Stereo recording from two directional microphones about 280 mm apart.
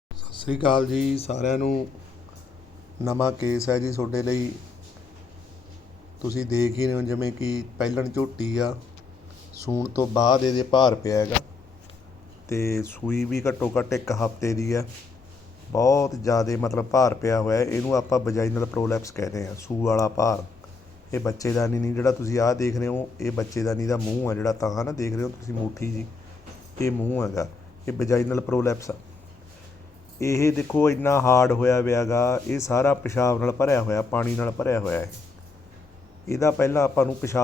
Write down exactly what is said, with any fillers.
ਸਤਿ ਸ਼੍ਰੀ ਅਕਾਲ ਜੀ ਸਾਰਿਆਂ ਨੂੰ। ਨਵਾਂ ਕੇਸ ਹੈ ਜੀ ਤੁਹਾਡੇ ਲਈ। ਤੁਸੀਂ ਦੇਖ ਹੀ ਰਹੇ ਹੋ ਜਿਵੇਂ ਕਿ ਪਹਿਲਣ ਝੋਟੀ ਆ, ਸੂਣ ਤੋਂ ਬਾਅਦ ਇਹਦੇ ਭਾਰ ਪਿਆ ਹੈਗਾ ਅਤੇ ਸੂਈ ਵੀ ਘੱਟੋ ਘੱਟ ਇੱਕ ਹਫ਼ਤੇ ਦੀ ਹੈ। ਬਹੁਤ ਜ਼ਿਆਦਾ ਮਤਲਬ ਭਾਰ ਪਿਆ ਹੋਇਆ। ਇਹਨੂੰ ਆਪਾਂ ਵਜਾਈਨਲ ਪ੍ਰੋਲੈਪਸ ਕਹਿੰਦੇ ਹਾਂ, ਸੂ ਵਾਲਾ ਭਾਰ। ਇਹ ਬੱਚੇਦਾਨੀ ਨਹੀਂ, ਜਿਹੜਾ ਤੁਸੀਂ ਆਹ ਦੇਖ ਰਹੇ ਹੋ ਇਹ ਬੱਚੇਦਾਨੀ ਦਾ ਮੂੰਹ ਆ, ਜਿਹੜਾ ਤਾਂ ਨਾ ਦੇਖ ਰਹੇ ਹੋ ਤੁਸੀਂ ਮੁੱਠੀ ਜੀ, ਇਹ ਮੂੰਹ ਹੈਗਾ, ਇਹ ਵਜਾਈਨਲ ਪ੍ਰੋਲੈਪਸ ਆ। ਇਹ ਦੇਖੋ ਇੰਨਾ ਹਾਰਡ ਹੋਇਆ ਪਿਆ ਗਾ, ਇਹ ਸਾਰਾ ਪਿਸ਼ਾਬ ਨਾਲ ਭਰਿਆ ਹੋਇਆ, ਪਾਣੀ ਨਾਲ ਭਰਿਆ ਹੋਇਆ ਹੈ। ਇਹਦਾ ਪਹਿਲਾਂ ਆਪਾਂ ਨੂੰ ਪਿਸ਼ਾਬ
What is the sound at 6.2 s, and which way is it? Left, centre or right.
Speech, centre.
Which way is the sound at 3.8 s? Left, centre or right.
Centre.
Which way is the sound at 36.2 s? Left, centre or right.
Centre.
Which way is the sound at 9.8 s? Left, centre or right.
Centre.